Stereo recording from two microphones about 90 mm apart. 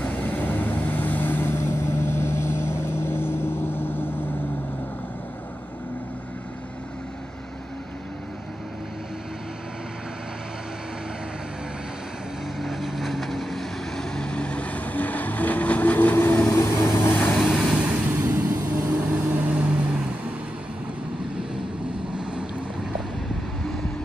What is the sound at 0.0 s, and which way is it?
Vehicle, 15° left (ahead or behind).